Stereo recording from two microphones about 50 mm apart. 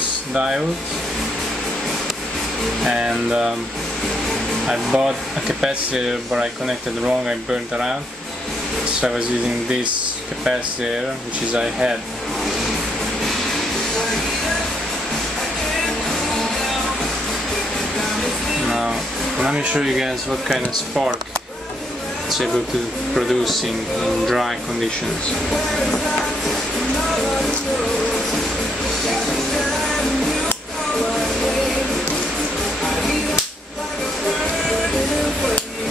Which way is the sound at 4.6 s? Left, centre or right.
Centre.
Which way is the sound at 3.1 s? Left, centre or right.
Centre.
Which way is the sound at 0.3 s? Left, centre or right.
Centre.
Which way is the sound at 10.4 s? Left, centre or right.
Centre.